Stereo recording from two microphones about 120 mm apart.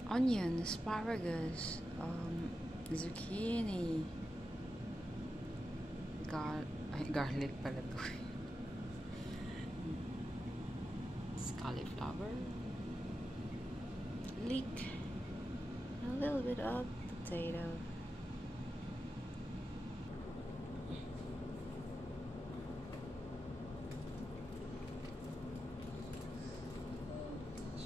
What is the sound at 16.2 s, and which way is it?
Speech, 15° left (ahead or behind).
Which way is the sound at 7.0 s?
5° left (ahead or behind).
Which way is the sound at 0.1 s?
5° left (ahead or behind).